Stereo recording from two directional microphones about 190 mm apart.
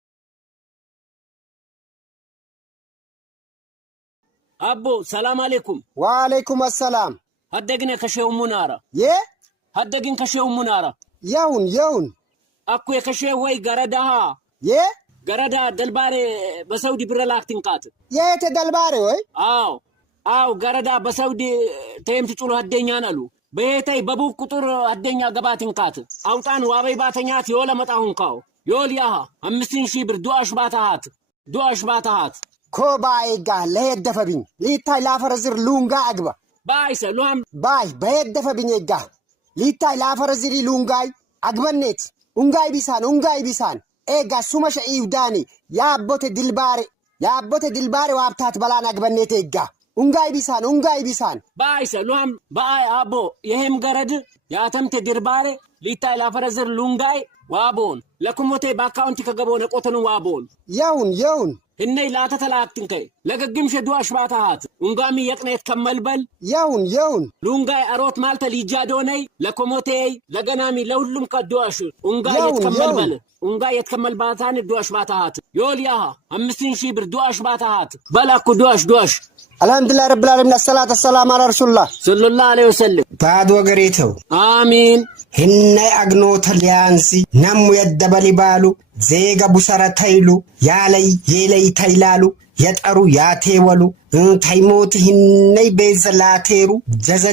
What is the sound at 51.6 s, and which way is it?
A man's voice, 35° right (ahead or behind).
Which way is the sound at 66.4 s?
15° right (ahead or behind).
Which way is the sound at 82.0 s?
35° right (ahead or behind).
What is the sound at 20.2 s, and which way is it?
A man's voice, 35° right (ahead or behind).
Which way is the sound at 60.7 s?
15° right (ahead or behind).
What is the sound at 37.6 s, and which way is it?
Speech, 15° right (ahead or behind).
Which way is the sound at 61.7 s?
35° right (ahead or behind).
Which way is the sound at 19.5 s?
35° right (ahead or behind).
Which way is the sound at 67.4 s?
35° right (ahead or behind).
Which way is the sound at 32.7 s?
15° right (ahead or behind).